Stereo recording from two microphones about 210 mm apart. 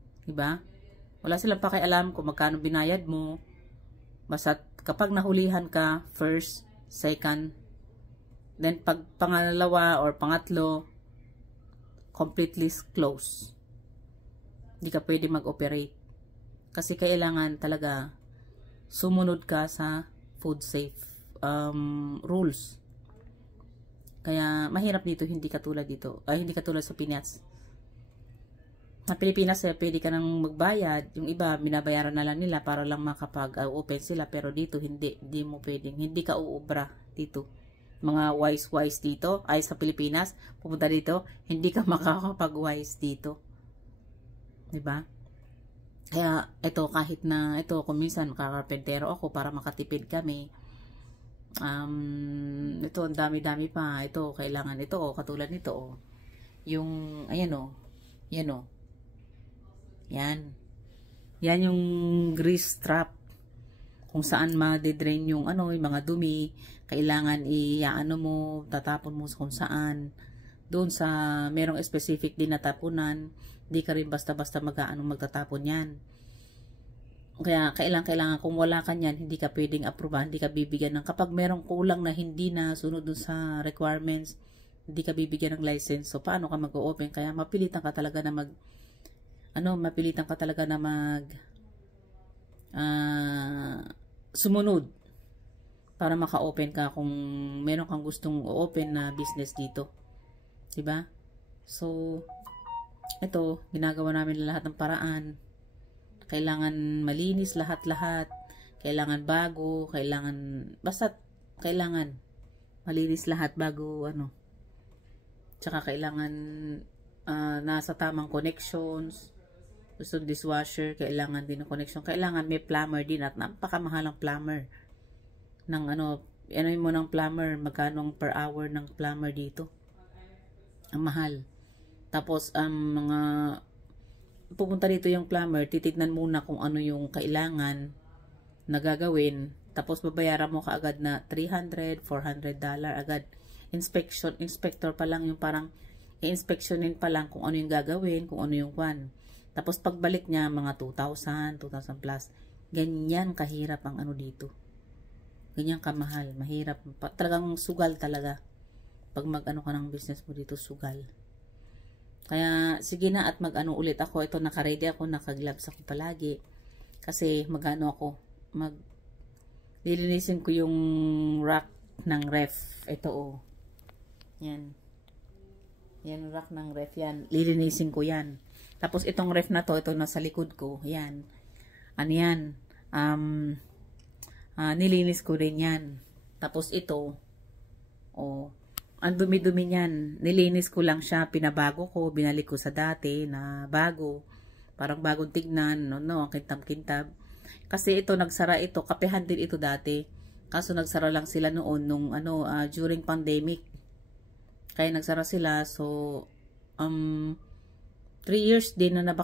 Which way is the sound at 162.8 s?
20° right (ahead or behind).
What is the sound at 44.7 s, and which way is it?
A woman's voice, 15° right (ahead or behind).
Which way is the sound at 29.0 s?
15° right (ahead or behind).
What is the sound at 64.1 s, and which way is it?
Speech, 15° right (ahead or behind).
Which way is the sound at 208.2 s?
20° right (ahead or behind).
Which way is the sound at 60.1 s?
15° right (ahead or behind).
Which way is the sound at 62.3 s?
5° right (ahead or behind).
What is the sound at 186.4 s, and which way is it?
Speech, 20° right (ahead or behind).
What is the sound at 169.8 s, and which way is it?
Speech, 15° right (ahead or behind).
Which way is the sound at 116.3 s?
15° right (ahead or behind).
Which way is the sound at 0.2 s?
15° right (ahead or behind).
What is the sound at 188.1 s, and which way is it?
Speech, 15° right (ahead or behind).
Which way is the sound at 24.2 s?
15° right (ahead or behind).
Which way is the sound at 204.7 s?
15° right (ahead or behind).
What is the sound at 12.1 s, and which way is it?
Speech, 15° right (ahead or behind).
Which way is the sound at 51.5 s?
20° right (ahead or behind).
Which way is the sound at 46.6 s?
15° right (ahead or behind).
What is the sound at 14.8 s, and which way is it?
Speech, 15° right (ahead or behind).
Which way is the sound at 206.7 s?
20° right (ahead or behind).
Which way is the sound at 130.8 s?
15° right (ahead or behind).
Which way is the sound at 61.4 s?
10° right (ahead or behind).